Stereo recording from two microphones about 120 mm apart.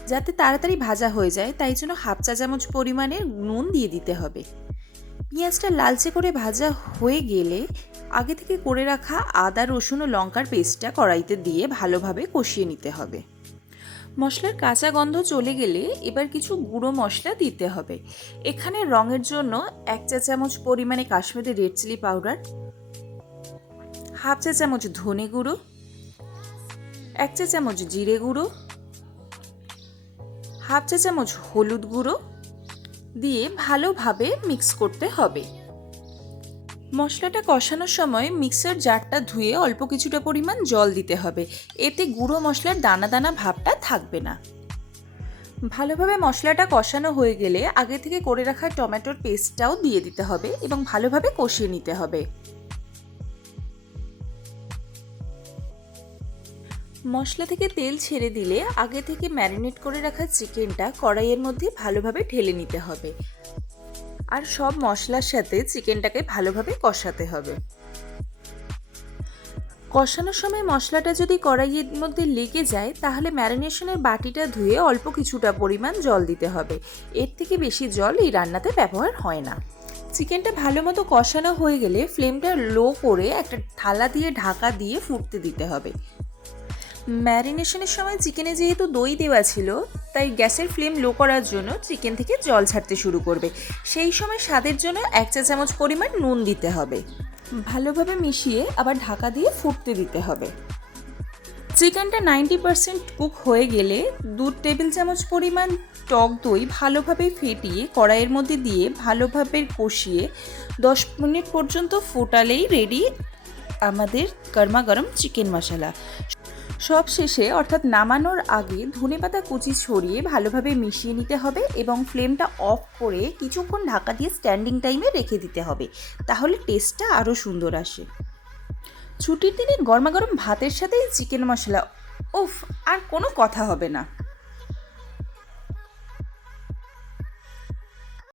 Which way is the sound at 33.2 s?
30° left (ahead or behind).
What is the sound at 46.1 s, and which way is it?
A woman's voice, 25° left (ahead or behind).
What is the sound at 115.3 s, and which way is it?
A woman's voice, 45° left (ahead or behind).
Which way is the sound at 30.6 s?
30° left (ahead or behind).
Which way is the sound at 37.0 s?
40° left (ahead or behind).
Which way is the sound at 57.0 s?
40° left (ahead or behind).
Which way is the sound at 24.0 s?
25° left (ahead or behind).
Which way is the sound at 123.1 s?
20° left (ahead or behind).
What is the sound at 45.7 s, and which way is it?
A woman's voice, 35° left (ahead or behind).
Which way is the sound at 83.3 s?
30° left (ahead or behind).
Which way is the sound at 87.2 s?
30° left (ahead or behind).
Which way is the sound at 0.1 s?
25° left (ahead or behind).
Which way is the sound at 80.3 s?
55° left (ahead or behind).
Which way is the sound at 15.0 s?
25° left (ahead or behind).